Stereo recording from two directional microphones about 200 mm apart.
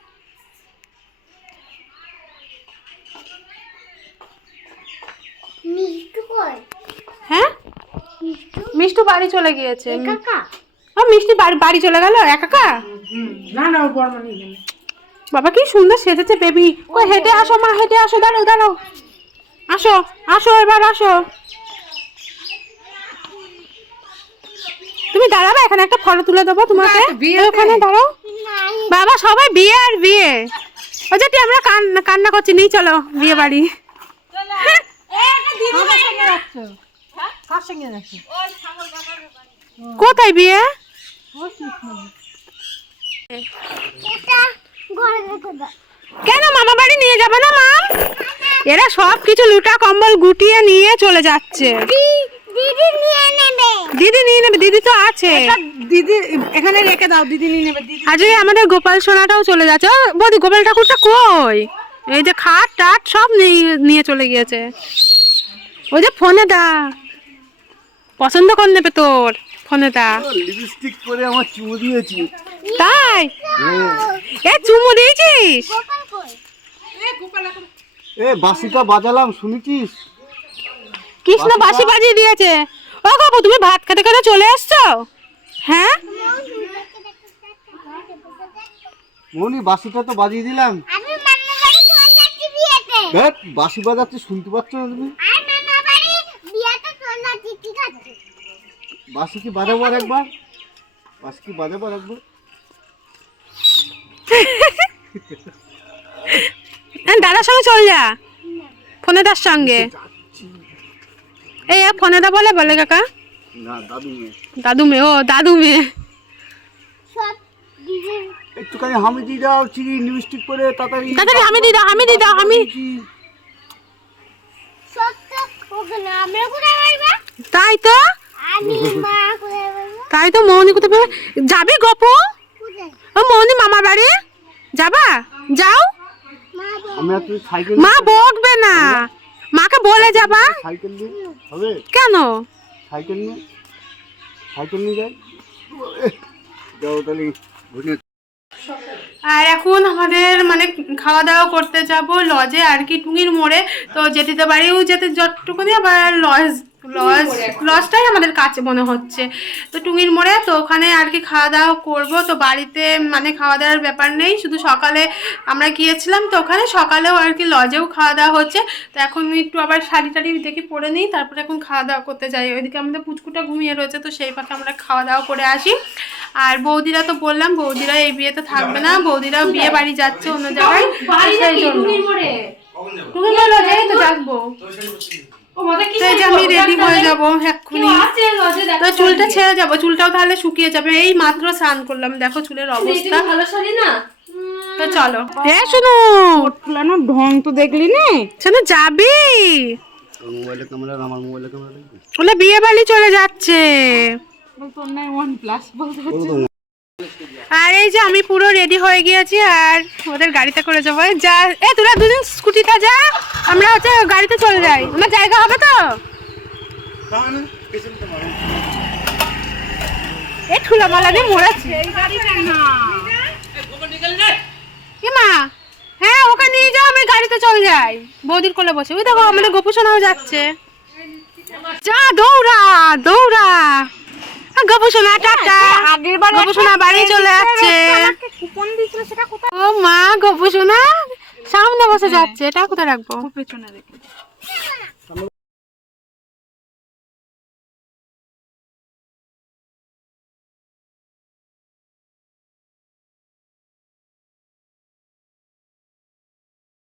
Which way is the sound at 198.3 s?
15° right (ahead or behind).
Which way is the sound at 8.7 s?
15° right (ahead or behind).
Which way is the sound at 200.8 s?
30° right (ahead or behind).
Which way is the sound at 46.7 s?
5° right (ahead or behind).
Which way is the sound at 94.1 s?
30° right (ahead or behind).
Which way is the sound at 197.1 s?
35° right (ahead or behind).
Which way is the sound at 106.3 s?
15° right (ahead or behind).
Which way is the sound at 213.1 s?
20° left (ahead or behind).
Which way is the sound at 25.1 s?
10° right (ahead or behind).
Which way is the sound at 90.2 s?
60° right (ahead or behind).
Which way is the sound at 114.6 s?
20° right (ahead or behind).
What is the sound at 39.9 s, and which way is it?
A woman's voice, centre (ahead or behind).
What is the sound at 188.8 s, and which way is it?
A woman's voice, centre (ahead or behind).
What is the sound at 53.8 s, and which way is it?
Speech, 10° right (ahead or behind).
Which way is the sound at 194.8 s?
5° right (ahead or behind).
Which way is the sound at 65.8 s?
15° right (ahead or behind).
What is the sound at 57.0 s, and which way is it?
Speech, 50° right (ahead or behind).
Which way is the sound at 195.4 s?
20° right (ahead or behind).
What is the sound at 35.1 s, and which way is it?
Children playing, 25° left (ahead or behind).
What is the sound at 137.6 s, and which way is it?
A woman's voice, 15° right (ahead or behind).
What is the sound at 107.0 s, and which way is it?
Speech, 10° right (ahead or behind).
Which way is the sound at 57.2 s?
60° right (ahead or behind).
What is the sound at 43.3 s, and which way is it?
A woman's voice, 15° right (ahead or behind).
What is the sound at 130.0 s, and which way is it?
A woman's voice, 15° right (ahead or behind).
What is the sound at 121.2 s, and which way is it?
A woman's voice, 20° right (ahead or behind).